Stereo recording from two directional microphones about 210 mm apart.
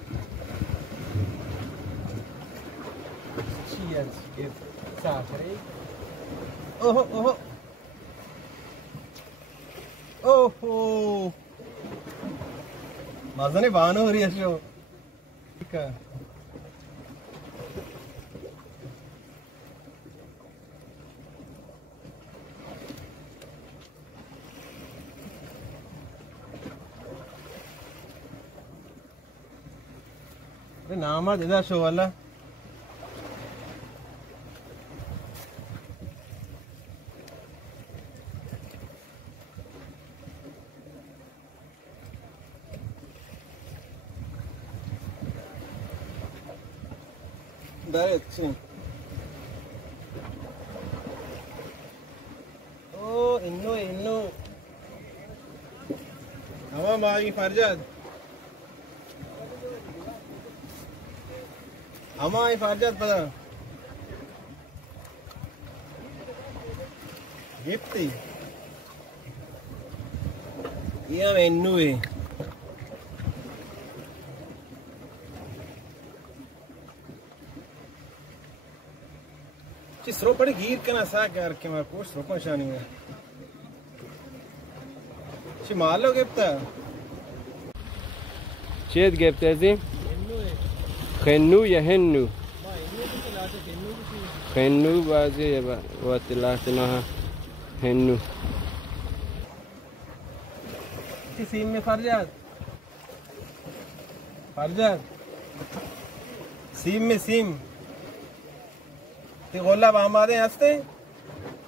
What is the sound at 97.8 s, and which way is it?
Speech, 5° left (ahead or behind).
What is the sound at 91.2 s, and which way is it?
Speech, 5° left (ahead or behind).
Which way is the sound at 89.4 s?
5° left (ahead or behind).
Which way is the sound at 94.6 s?
5° left (ahead or behind).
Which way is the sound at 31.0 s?
10° left (ahead or behind).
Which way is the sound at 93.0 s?
35° right (ahead or behind).